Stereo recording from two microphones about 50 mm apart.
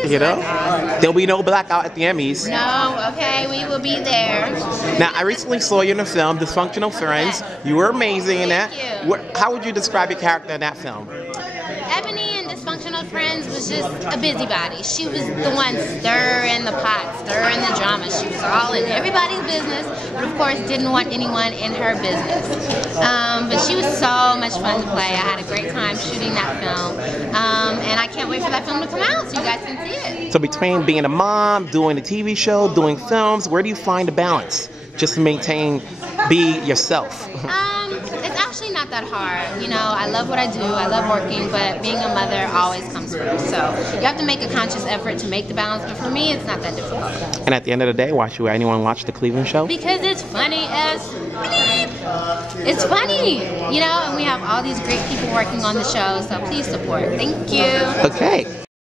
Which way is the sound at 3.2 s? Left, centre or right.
Centre.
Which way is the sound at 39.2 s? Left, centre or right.
Centre.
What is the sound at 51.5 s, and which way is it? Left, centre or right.
Cat, centre.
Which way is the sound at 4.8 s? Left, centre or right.
Centre.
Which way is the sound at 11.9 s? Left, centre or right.
Centre.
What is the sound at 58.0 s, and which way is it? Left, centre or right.
Speech, centre.